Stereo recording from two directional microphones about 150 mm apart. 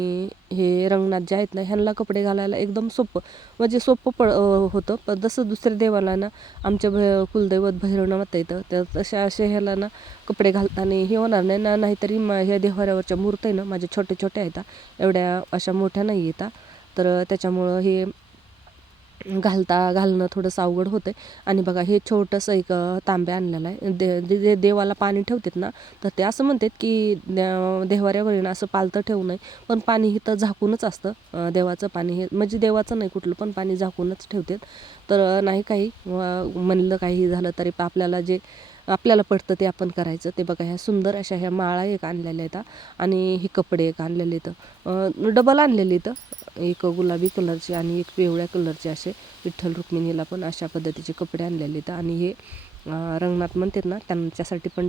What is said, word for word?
हे रंगनाथ जे आहेत ना ह्यांना कपडे घालायला एकदम सोपं म्हणजे सोपं पड होतं. पण जसं दुसऱ्या देवाला ना आमच्या भ कुलदैवत भैरवनाथ येतं तर तशा असे ह्याला ना कपडे घालताना हे होणार नाही ना. नाहीतरी मा ह्या देव्हाऱ्यावरच्या मूर्ती आहे ना माझ्या छोट्या छोट्या आहेत, एवढ्या अशा मोठ्या नाही येतात. तर त्याच्यामुळं हे घालता घालणं थोडंसं अवघड होतं. आणि बघा हे छोटंसं एक तांब्या आणलेलं आहे. दे दे देवाला पाणी ठेवतात ना तर ते असं म्हणतात की देव्हाऱ्यावर ना असं पालतं ठेवू नये, पण पाणी इथं झाकूनच असतं. देवाचं पाणी हे म्हणजे देवाचं नाही कुठलं पण पाणी झाकूनच ठेवतात. तर नाही काही म्हणलं काही झालं तरी आपल्याला जे आपल्याला पडतं ते आपण करायचं. ते बघा ह्या सुंदर अशा ह्या माळा एक आणलेल्या आहेत आणि हे कपडे एक आणलेले आहेत, डबल आणलेले आहेत. एक गुलाबी कलरचे आणि एक पिवळ्या कलरचे असे विठ्ठल रुक्मिणीला पण अशा पद्धतीचे कपडे आणलेले आहेत. आणि हे रंगनाथ म्हणतात ना त्यांच्यासाठी पण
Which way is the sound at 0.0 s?
25° right (ahead or behind).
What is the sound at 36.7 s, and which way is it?
Speech, 25° right (ahead or behind).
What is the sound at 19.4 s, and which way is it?
Speech, 25° right (ahead or behind).